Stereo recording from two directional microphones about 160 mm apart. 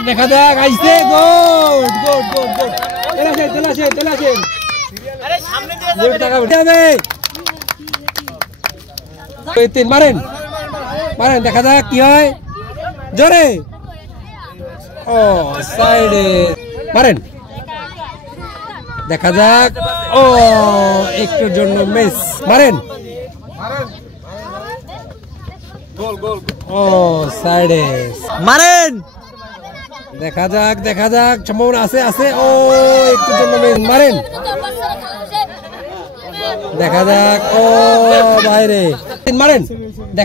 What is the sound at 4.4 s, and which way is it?
Children playing, 55° right (ahead or behind).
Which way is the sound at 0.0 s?
50° left (ahead or behind).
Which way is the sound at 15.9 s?
40° left (ahead or behind).